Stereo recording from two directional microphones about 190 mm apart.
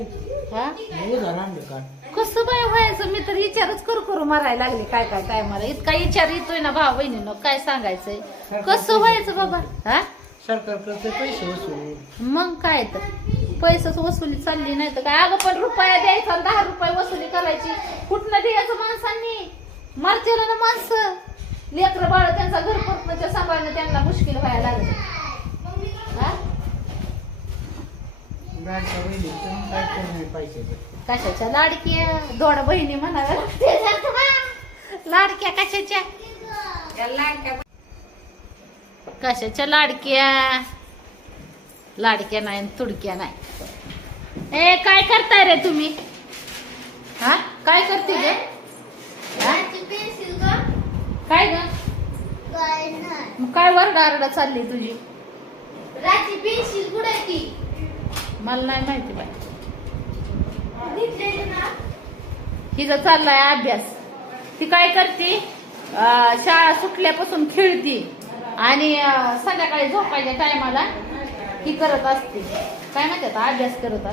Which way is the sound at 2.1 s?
10° right (ahead or behind).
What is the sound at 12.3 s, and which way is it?
A woman's voice, 15° left (ahead or behind).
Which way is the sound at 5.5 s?
Centre (ahead or behind).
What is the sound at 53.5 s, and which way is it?
A woman's voice, 15° right (ahead or behind).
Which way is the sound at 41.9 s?
Centre (ahead or behind).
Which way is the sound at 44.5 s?
5° left (ahead or behind).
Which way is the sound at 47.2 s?
15° right (ahead or behind).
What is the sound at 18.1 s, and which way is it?
A woman's voice, 15° left (ahead or behind).